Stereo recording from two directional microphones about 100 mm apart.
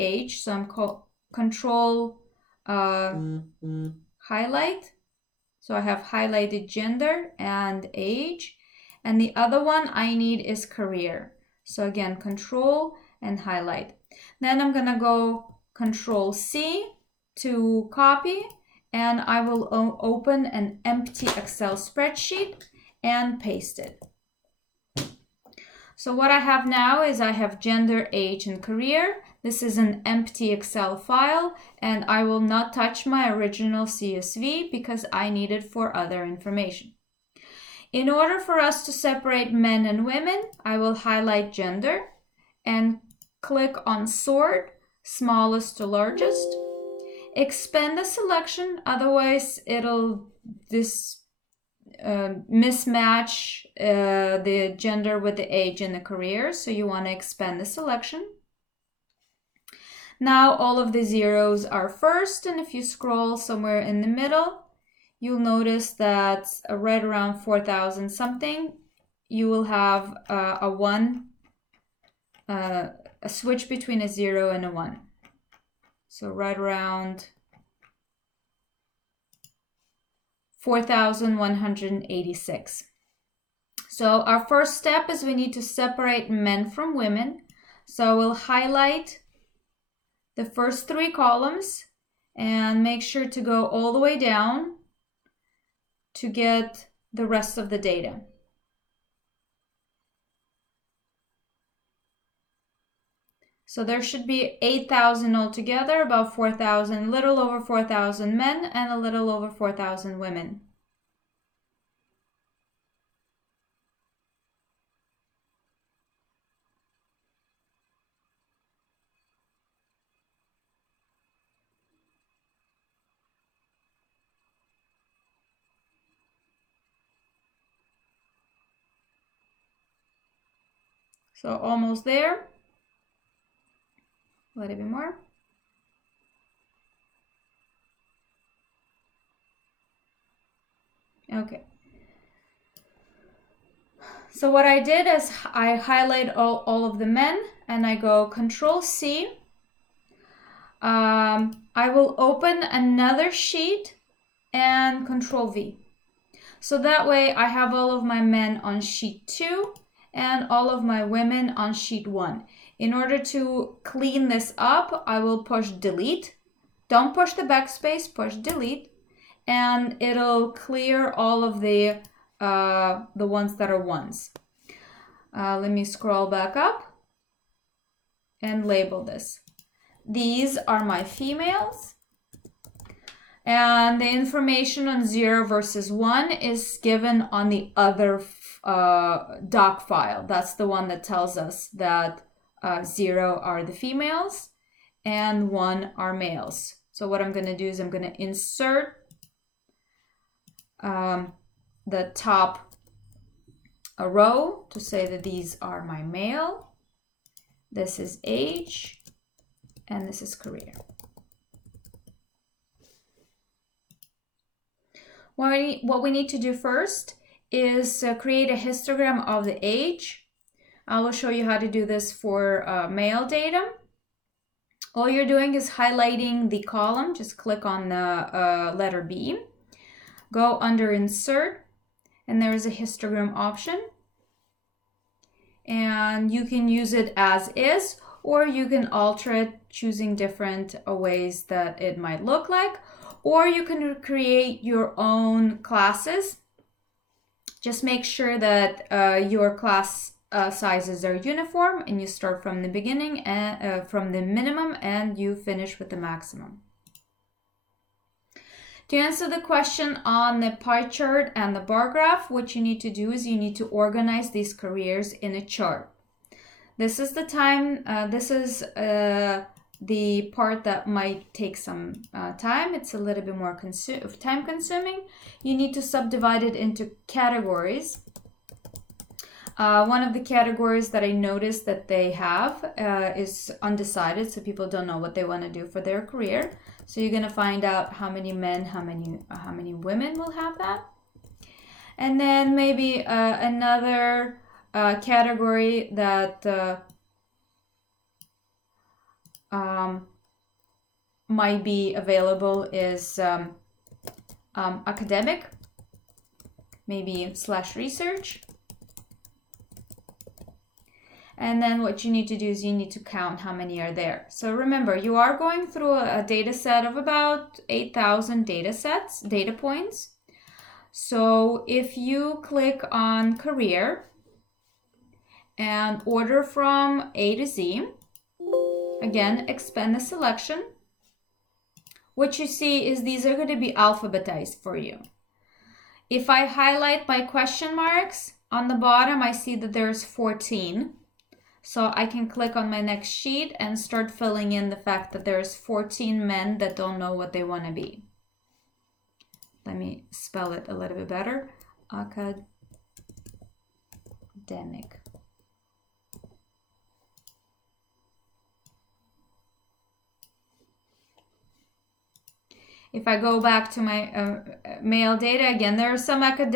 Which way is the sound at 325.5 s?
25° left (ahead or behind).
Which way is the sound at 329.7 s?
20° left (ahead or behind).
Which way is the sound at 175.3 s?
20° left (ahead or behind).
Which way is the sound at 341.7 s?
20° left (ahead or behind).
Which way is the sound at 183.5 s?
20° left (ahead or behind).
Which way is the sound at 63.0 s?
45° left (ahead or behind).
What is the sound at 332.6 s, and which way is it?
Speech, 20° left (ahead or behind).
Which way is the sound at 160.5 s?
20° left (ahead or behind).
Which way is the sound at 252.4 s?
20° left (ahead or behind).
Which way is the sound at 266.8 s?
20° left (ahead or behind).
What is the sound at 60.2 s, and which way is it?
A woman's voice, 30° left (ahead or behind).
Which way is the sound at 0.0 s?
20° left (ahead or behind).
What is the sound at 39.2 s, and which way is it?
Speech, 20° left (ahead or behind).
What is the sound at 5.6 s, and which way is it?
Speech, 25° left (ahead or behind).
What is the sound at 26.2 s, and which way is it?
Speech, 20° left (ahead or behind).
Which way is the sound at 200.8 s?
20° left (ahead or behind).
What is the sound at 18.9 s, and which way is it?
Speech, 20° left (ahead or behind).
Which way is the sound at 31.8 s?
20° left (ahead or behind).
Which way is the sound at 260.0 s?
20° left (ahead or behind).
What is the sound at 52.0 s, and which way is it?
A woman's voice, 25° left (ahead or behind).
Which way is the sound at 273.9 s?
25° left (ahead or behind).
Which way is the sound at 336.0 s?
20° left (ahead or behind).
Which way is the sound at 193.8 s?
20° left (ahead or behind).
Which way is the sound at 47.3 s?
20° left (ahead or behind).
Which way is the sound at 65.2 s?
25° left (ahead or behind).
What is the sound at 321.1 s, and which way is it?
Speech, 30° left (ahead or behind).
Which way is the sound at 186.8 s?
20° left (ahead or behind).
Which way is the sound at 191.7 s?
20° left (ahead or behind).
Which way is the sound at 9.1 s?
20° left (ahead or behind).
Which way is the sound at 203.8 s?
20° left (ahead or behind).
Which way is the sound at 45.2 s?
20° left (ahead or behind).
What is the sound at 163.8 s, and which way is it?
Speech, 20° left (ahead or behind).